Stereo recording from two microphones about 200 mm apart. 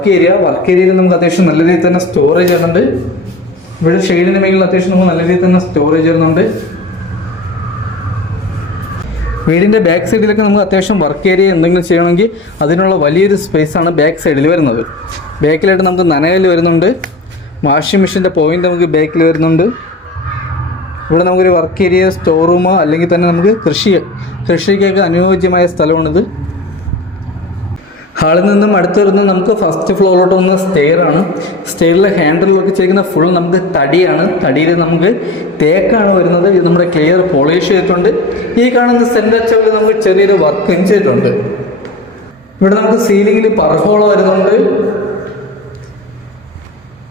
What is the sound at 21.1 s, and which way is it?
Speech, 50° left (ahead or behind).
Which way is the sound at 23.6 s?
75° left (ahead or behind).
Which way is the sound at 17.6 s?
80° left.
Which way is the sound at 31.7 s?
85° left.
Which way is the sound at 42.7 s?
60° left (ahead or behind).